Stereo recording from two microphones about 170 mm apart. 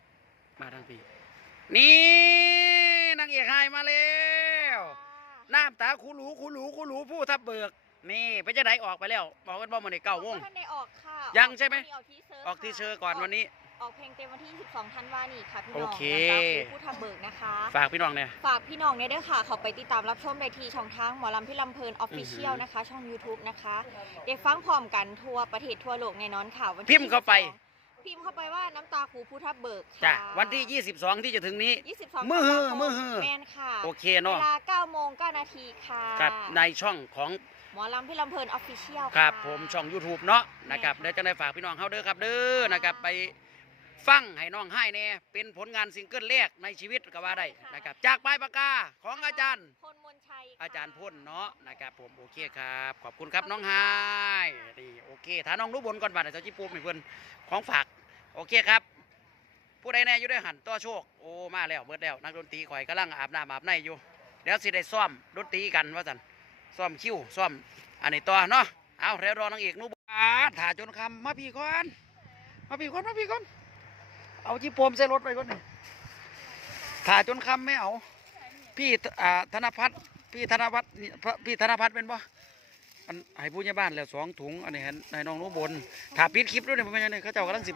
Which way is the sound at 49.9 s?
30° right (ahead or behind).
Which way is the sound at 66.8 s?
Centre (ahead or behind).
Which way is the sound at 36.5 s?
10° left (ahead or behind).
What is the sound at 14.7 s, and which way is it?
Speech, 30° right (ahead or behind).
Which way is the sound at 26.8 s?
10° left (ahead or behind).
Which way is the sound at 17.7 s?
5° left (ahead or behind).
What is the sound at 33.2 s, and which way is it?
Speech, 35° right (ahead or behind).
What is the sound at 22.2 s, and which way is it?
Speech, 35° right (ahead or behind).